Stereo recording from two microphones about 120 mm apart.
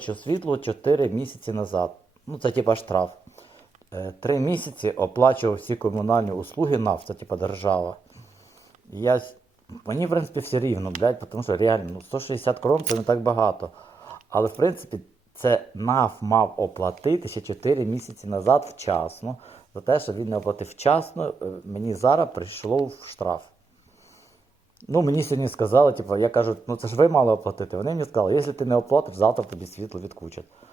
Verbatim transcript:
що світло чотири місяці назад. Ну, це типа штраф. три місяці оплачував всі комунальні услуги НАФ, це типа держава. Я... Мені, в принципі, все рівно, блядь, тому що реально, ну, сто шістдесят крон це не так багато. Але, в принципі, це НАФ мав оплатити ще чотири місяці назад вчасно. За те, що він не оплатив вчасно, мені зараз прийшло в штраф. Ну, мені сьогодні сказали, типу, я кажу, ну це ж ви мали оплатити. Вони мені сказали, якщо ти не оплатиш, завтра тобі світло відключать.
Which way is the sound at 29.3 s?
55° left (ahead or behind).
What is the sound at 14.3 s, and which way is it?
Speech, 20° left (ahead or behind).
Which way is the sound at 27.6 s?
50° left (ahead or behind).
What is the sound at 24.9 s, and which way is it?
Speech, 25° left (ahead or behind).